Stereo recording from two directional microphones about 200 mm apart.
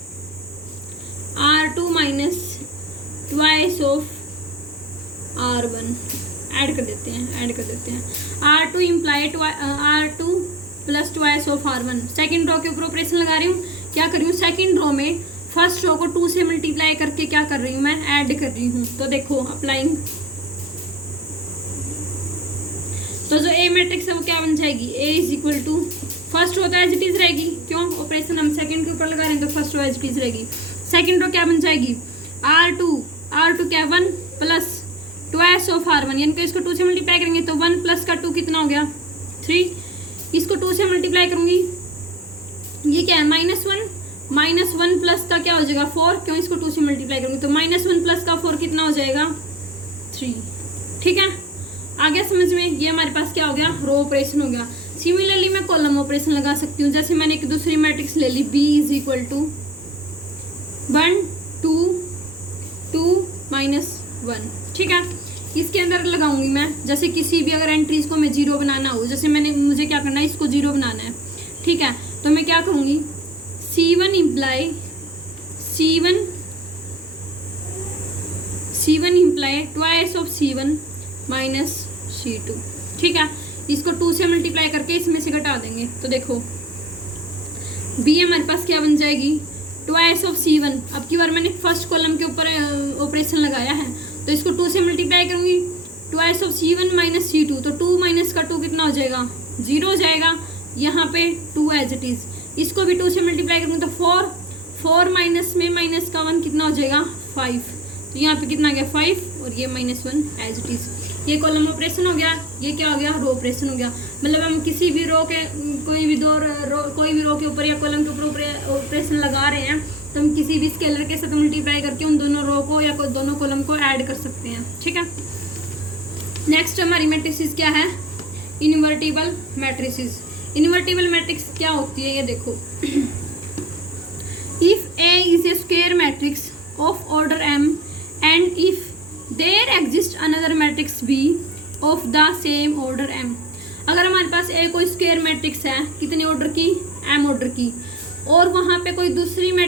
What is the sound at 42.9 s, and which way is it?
A woman's voice, 60° right (ahead or behind).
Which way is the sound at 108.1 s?
55° right (ahead or behind).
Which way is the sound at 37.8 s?
55° right (ahead or behind).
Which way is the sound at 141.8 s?
60° right (ahead or behind).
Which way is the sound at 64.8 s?
55° right (ahead or behind).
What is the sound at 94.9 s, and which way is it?
Speech, 55° right (ahead or behind).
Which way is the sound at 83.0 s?
50° right (ahead or behind).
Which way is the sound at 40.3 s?
60° right (ahead or behind).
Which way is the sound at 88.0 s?
55° right (ahead or behind).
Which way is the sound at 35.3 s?
55° right (ahead or behind).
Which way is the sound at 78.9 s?
55° right (ahead or behind).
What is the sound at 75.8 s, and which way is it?
A woman's voice, 55° right (ahead or behind).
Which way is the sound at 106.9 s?
55° right (ahead or behind).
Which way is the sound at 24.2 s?
5° right (ahead or behind).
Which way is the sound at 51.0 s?
55° right (ahead or behind).